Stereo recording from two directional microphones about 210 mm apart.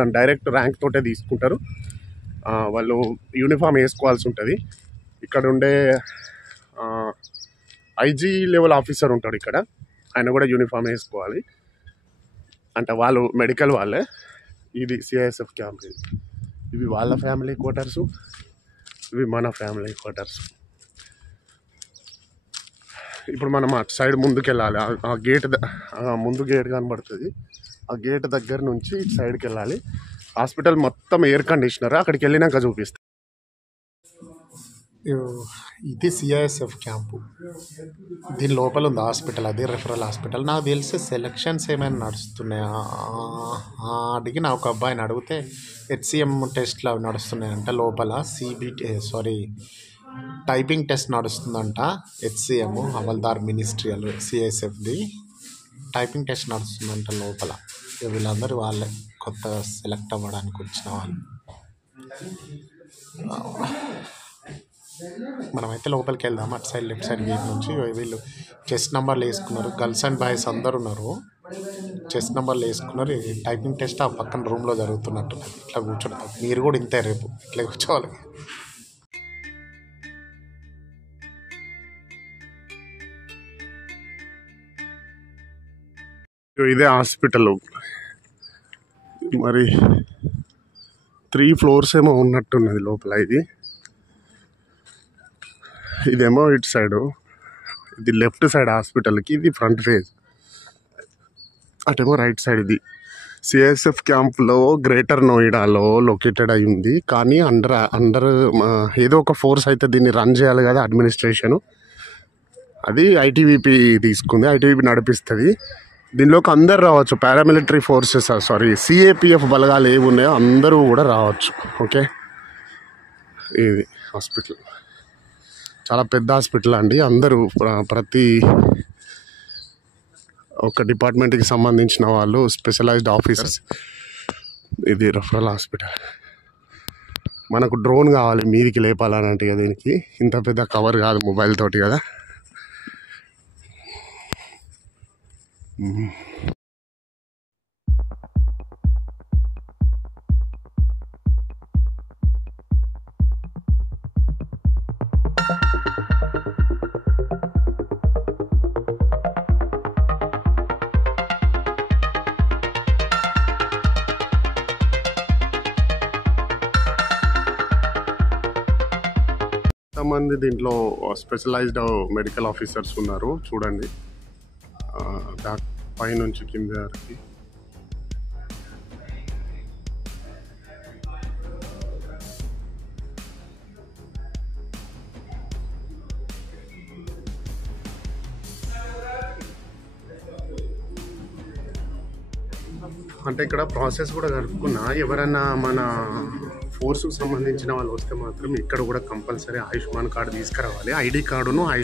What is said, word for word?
Direct rank తోటే తీసుకుంటారు. వాళ్ళు యూనిఫామ్ వేసుకోవాల్సి ఉంటుంది. ఇక్కడ ఉండే ఐజీ లెవెల్ ఆఫీసర్ ఉంటాడు ఇక్కడ, ఆయన కూడా యూనిఫామ్ వేసుకోవాలి. అంటే వాళ్ళు మెడికల్ వాళ్ళే. ఇది సిఐఎస్ఎఫ్ క్యాంప్. ఇది ఇవి వాళ్ళ ఫ్యామిలీ క్వార్టర్సు, ఇవి మన ఫ్యామిలీ క్వార్టర్స్. ఇప్పుడు మనం అటు సైడ్ ముందుకు వెళ్ళాలి. ఆ గేట్ ముందు గేట్ కనబడుతుంది, ఆ గేట్ దగ్గర నుంచి ఇటు సైడ్కి వెళ్ళాలి. హాస్పిటల్ మొత్తం ఎయిర్ కండిషనర్, అక్కడికి వెళ్ళినాక చూపిస్తాను. ఇది సిఐఎస్ఎఫ్ క్యాంపు, దీని లోపల ఉంది హాస్పిటల్, అదే రెఫరల్ హాస్పిటల్. నాకు తెలిసి సెలక్షన్స్ ఏమైనా నడుస్తున్నాయా అడిగి నా ఒక అబ్బాయిని అడిగితే హెచ్సిఎం టెస్ట్లు అవి నడుస్తున్నాయంట లోపల. CBT sorry typing test నడుస్తుందంట. HCM havildar ministerial సిఐఎస్ఎఫ్ది typing test నడుస్తుందంట లోపల. వీళ్ళందరూ వాళ్ళే కొత్తగా సెలెక్ట్ అవ్వడానికి వచ్చిన వాళ్ళు. మనమైతే లోపలికి వెళ్దాం. అటు సైడ్ లెఫ్ట్ సైడ్ గేట్ నుంచి. వీళ్ళు చెస్ట్ నెంబర్లు వేసుకున్నారు, గర్ల్స్ అండ్ బాయ్స్ అందరు ఉన్నారు. చెస్ట్ నెంబర్లు వేసుకున్నారు. టైపింగ్ టెస్ట్ ఆ పక్కన రూమ్లో జరుగుతున్నట్టు. ఇట్లా కూర్చుంటారు. మీరు కూడా ఇంతే రేపు ఇట్లా కూర్చోవాలి. ఇదే హాస్పిటల్. మరి త్రీ ఫ్లోర్స్ ఏమో ఉన్నట్టున్నది లోపల. ఇది ఇదేమో ఇటు సైడు, ఇది లెఫ్ట్ సైడ్ హాస్పిటల్కి, ఇది ఫ్రంట్ ఫేజ్. అటేమో right side. ఇది సిఐఎస్ఎఫ్ క్యాంప్లో గ్రేటర్ నోయిడాలో లొకేటెడ్ అయి ఉంది. కానీ అండర్ అండర్ ఏదో ఒక ఫోర్స్ అయితే దీన్ని రన్ చేయాలి కదా అడ్మినిస్ట్రేషను. అది ఐటీబీపీ తీసుకుంది, ఐటీబీపీ నడిపిస్తుంది. దీనిలోకి అందరు రావచ్చు. పారామిలిటరీ ఫోర్సెస్ సారీ సిఏపిఎఫ్ బలగాలు ఏమి ఉన్నాయో అందరూ కూడా రావచ్చు. ఓకే, ఇది హాస్పిటల్ చాలా పెద్ద హాస్పిటల్ అండి. అందరూ ప్రతి ఒక డిపార్ట్మెంట్కి సంబంధించిన వాళ్ళు, స్పెషలైజ్డ్ ఆఫీసర్స్. ఇది రెఫరల్ హాస్పిటల్. మనకు డ్రోన్ కావాలి మీదికి లేపాలనంటే కదా, దీనికి ఇంత పెద్ద కవర్ కాదు మొబైల్ తోటి కదా. మంది దీంట్లో స్పెషలైజ్డ్ మెడికల్ ఆఫీసర్స్ ఉన్నారు చూడండి. పైనుంచి కింద వరకు అంటే ఇక్కడ ప్రాసెస్ కూడా జరుపుకున్నా. ఎవరైనా మన ఫోర్స్కి సంబంధించిన వాళ్ళు వస్తే మాత్రం ఇక్కడ కూడా కంపల్సరీ ఆయుష్మాన్ కార్డు తీసుకురావాలి. ఐడి కార్డును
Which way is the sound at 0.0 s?
5° right (ahead or behind).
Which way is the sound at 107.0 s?
30° right (ahead or behind).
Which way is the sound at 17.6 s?
5° right (ahead or behind).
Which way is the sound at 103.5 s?
5° left (ahead or behind).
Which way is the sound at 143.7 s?
35° right (ahead or behind).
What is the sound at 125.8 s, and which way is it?
Speech, 20° right (ahead or behind).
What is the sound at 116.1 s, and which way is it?
Speech, centre (ahead or behind).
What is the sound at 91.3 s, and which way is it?
Speech, 25° right (ahead or behind).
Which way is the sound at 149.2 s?
Centre (ahead or behind).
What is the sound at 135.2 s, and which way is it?
A man's voice, 30° right (ahead or behind).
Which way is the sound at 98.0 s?
5° right (ahead or behind).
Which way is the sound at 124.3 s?
15° right (ahead or behind).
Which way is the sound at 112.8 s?
25° right (ahead or behind).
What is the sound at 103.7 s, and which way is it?
Speech, 20° left (ahead or behind).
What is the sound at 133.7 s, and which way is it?
Whispering, 30° right (ahead or behind).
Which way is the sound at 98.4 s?
10° left (ahead or behind).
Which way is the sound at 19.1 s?
5° left (ahead or behind).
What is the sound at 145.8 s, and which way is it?
Speech, 50° right (ahead or behind).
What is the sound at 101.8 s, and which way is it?
Speech, 30° right (ahead or behind).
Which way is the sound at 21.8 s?
15° left (ahead or behind).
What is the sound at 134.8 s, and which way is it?
Speech, 50° right (ahead or behind).